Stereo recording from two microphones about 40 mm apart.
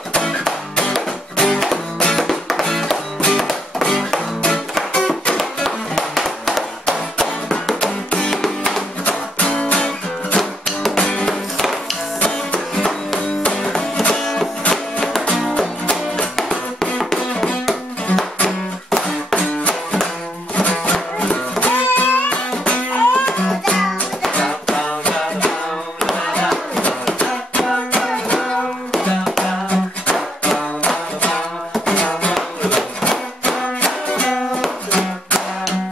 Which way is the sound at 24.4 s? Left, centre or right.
Centre.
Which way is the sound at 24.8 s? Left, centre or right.
Left.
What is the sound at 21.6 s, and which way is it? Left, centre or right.
Music, left.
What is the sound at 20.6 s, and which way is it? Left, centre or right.
Music, left.